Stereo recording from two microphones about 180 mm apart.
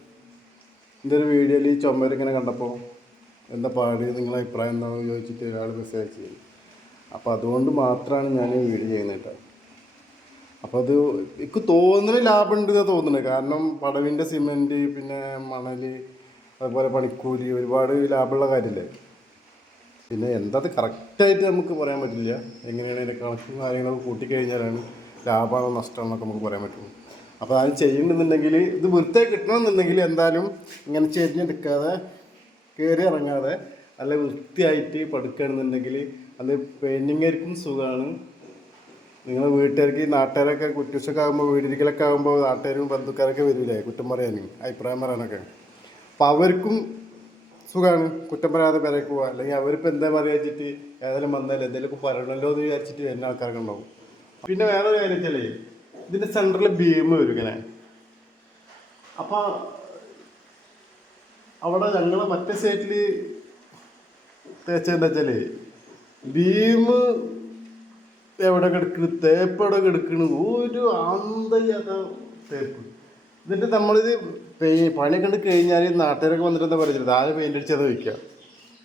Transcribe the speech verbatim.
എൻ്റെ ഒരു വീഡിയോയിൽ ഈ ചുമരിങ്ങനെ കണ്ടപ്പോൾ എന്താ പാട്, നിങ്ങളെ അഭിപ്രായം എന്താണെന്ന് ചോദിച്ചിട്ട് ഒരാൾ മെസ്സേജ് ചെയ്തു. അപ്പോൾ അതുകൊണ്ട് മാത്രമാണ് ഞാൻ ഈ വീഡിയോ ചെയ്യുന്നത് കേട്ടോ. അപ്പോൾ അത് എനിക്ക് തോന്നുന്ന ലാഭമുണ്ട് എന്നാണ് തോന്നുന്നത്. കാരണം പടവിൻ്റെ സിമെൻറ്റ്, പിന്നെ മണൽ, അതുപോലെ പണിക്കൂലി, ഒരുപാട് ലാഭമുള്ള കാര്യമല്ലേ. പിന്നെ എന്താ അത് കറക്റ്റായിട്ട് നമുക്ക് പറയാൻ പറ്റില്ല. എങ്ങനെയാണ് അതിൻ്റെ കണക്കും കാര്യങ്ങളൊക്കെ കൂട്ടിക്കഴിഞ്ഞാലാണ് ലാഭമാണോ നഷ്ടമാണെന്നൊക്കെ നമുക്ക് പറയാൻ പറ്റുള്ളൂ. അപ്പോൾ അത് ചെയ്യണമെന്നുണ്ടെങ്കിൽ, ഇത് വൃത്തിയായി കിട്ടണമെന്നുണ്ടെങ്കിൽ എന്തായാലും ഇങ്ങനെ ചെരിഞ്ഞെടുക്കാതെ കയറി ഇറങ്ങാതെ അല്ല വൃത്തിയായിട്ട് പഠിക്കുകയാണെന്നുണ്ടെങ്കിൽ അത് പെയിൻറ്റിങ്ങായിരിക്കും സുഖമാണ്. നിങ്ങൾ വീട്ടുകാർക്ക് നാട്ടുകാരൊക്കെ കുറ്റൂസൊക്കെ ആകുമ്പോൾ വീടിരിക്കലൊക്കെ ആകുമ്പോൾ നാട്ടുകാരും ബന്ധുക്കാരൊക്കെ വരില്ലേ കുറ്റം പറയാനും അഭിപ്രായം പറയാനൊക്കെ. അപ്പോൾ അവർക്കും സുഖമാണ്, കുറ്റം പറയാതെ പെരക്ക് പോവുക. അല്ലെങ്കിൽ അവരിപ്പോൾ എന്താ പറയുക വെച്ചിട്ട് ഏതായാലും വന്നാലും എന്തെങ്കിലുമൊക്കെ പറയണമല്ലോ എന്ന് വിചാരിച്ചിട്ട് വരുന്ന ആൾക്കാരൊക്കെ ഉണ്ടാവും. പിന്നെ വേറൊരു കാര്യം വെച്ചാലേ, ഇതിൻ്റെ സെൻറ്ററിൽ ബീം വരും ഇങ്ങനെ. അപ്പോൾ അവിടെ ഞങ്ങൾ മറ്റേ സൈറ്റിൽ തേച്ചെന്താ വെച്ചാൽ ബീം എവിടെ കിടക്കുന്നു, തേപ്പ് എവിടെ കിടക്കുന്നു, ഒരു അന്തല്ലാത്ത തേപ്പ്. എന്നിട്ട് നമ്മളിത് പെയ് പണിയൊക്കെ കണ്ട് കഴിഞ്ഞാൽ നാട്ടുകാരൊക്കെ വന്നിട്ട് എന്താ പറയുന്നത്, താഴെ പെയിൻ്റ് അടിച്ചത് വയ്ക്കുക.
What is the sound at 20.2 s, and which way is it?
A man's voice, 20° left (ahead or behind).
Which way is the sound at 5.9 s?
20° left (ahead or behind).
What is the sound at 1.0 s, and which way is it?
A man's voice, 25° left (ahead or behind).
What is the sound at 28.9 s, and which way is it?
A man's voice, 20° left (ahead or behind).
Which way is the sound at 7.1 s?
25° left (ahead or behind).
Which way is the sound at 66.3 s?
15° left (ahead or behind).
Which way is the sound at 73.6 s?
20° left (ahead or behind).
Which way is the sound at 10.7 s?
25° left (ahead or behind).